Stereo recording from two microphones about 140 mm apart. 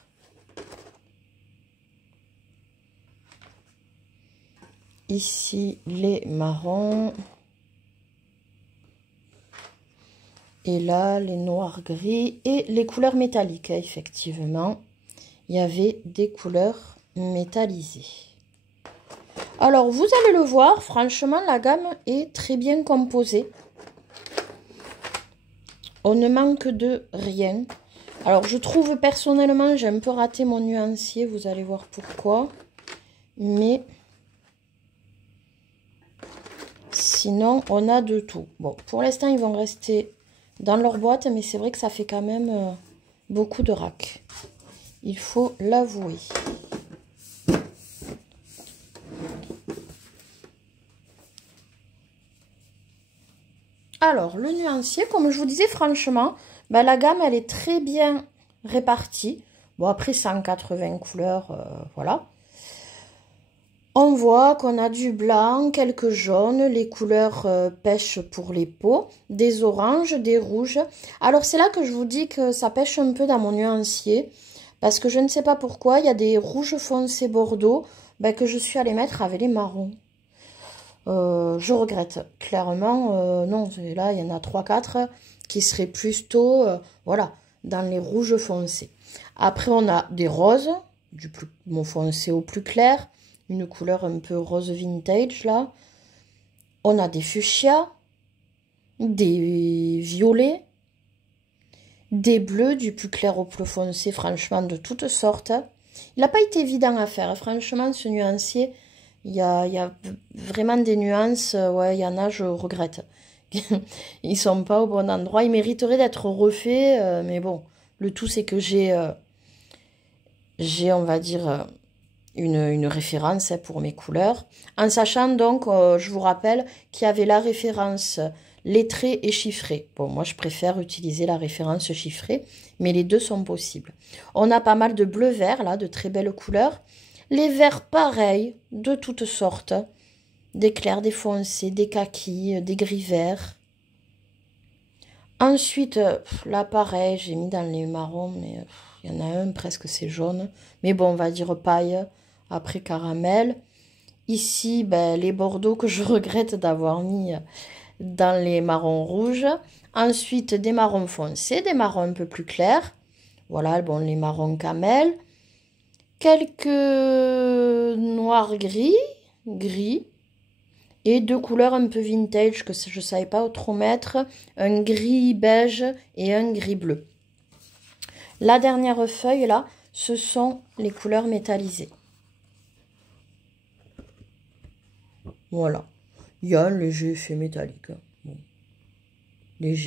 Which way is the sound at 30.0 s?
35° right (ahead or behind).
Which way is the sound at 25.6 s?
50° right (ahead or behind).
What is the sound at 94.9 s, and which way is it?
Speech, 35° right (ahead or behind).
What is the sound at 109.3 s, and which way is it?
Speech, 15° right (ahead or behind).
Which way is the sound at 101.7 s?
25° right (ahead or behind).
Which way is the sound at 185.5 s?
20° right (ahead or behind).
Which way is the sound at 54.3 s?
45° right (ahead or behind).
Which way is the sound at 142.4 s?
5° right (ahead or behind).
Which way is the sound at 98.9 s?
25° right (ahead or behind).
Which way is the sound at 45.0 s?
35° right (ahead or behind).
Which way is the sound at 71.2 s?
25° right (ahead or behind).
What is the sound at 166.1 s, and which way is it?
Speech, centre (ahead or behind).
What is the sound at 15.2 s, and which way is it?
Speech, 35° right (ahead or behind).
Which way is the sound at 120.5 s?
Centre (ahead or behind).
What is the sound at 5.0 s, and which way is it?
Speech, 15° right (ahead or behind).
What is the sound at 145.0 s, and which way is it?
Speech, 5° right (ahead or behind).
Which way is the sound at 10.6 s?
25° right (ahead or behind).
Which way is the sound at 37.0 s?
30° right (ahead or behind).